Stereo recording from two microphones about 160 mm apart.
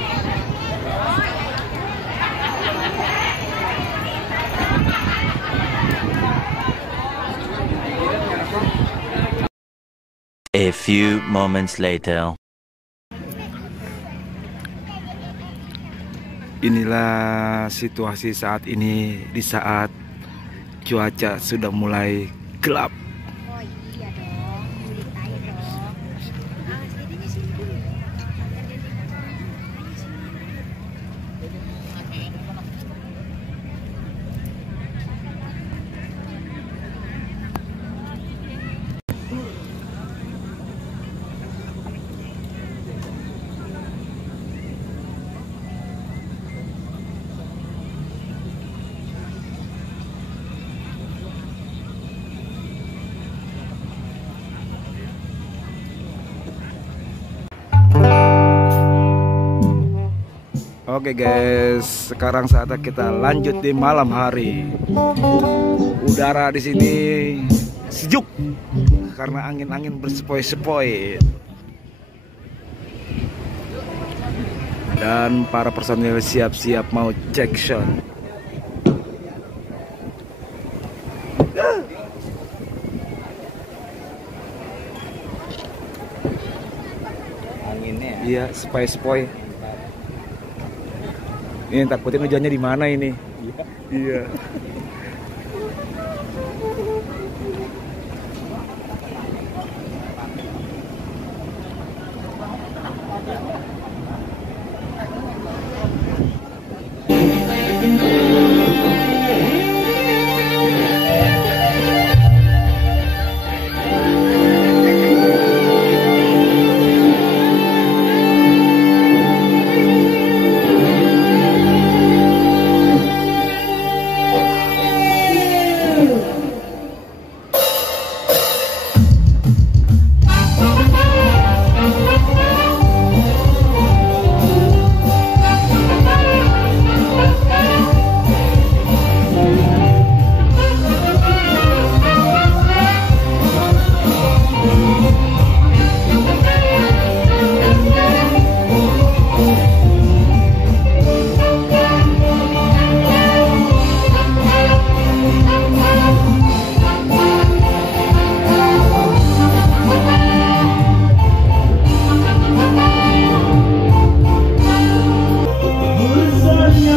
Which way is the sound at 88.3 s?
Centre (ahead or behind).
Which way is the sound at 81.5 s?
10° right (ahead or behind).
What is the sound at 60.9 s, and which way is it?
A man's voice, 20° right (ahead or behind).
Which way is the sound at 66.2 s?
10° right (ahead or behind).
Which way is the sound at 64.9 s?
45° left (ahead or behind).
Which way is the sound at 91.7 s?
5° right (ahead or behind).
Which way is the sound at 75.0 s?
15° right (ahead or behind).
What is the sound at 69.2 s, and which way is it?
A man's voice, 15° right (ahead or behind).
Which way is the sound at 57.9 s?
20° left (ahead or behind).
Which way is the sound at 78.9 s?
90° right.